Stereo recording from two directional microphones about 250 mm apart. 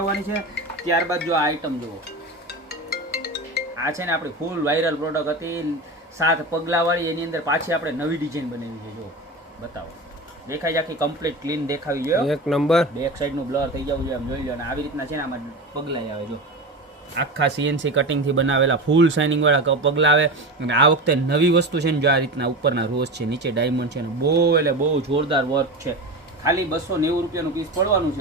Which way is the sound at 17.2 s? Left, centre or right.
Right.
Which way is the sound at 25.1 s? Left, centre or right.
Centre.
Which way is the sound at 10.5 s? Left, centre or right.
Centre.